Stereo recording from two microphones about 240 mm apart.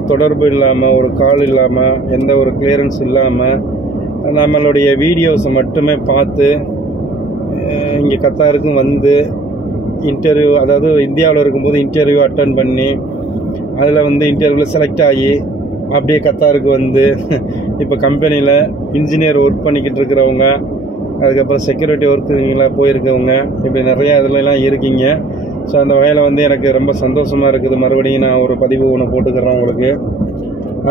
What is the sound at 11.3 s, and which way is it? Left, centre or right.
Speech, left.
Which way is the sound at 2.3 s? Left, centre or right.
Left.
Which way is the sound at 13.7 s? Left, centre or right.
Left.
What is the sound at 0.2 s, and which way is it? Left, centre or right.
Speech, left.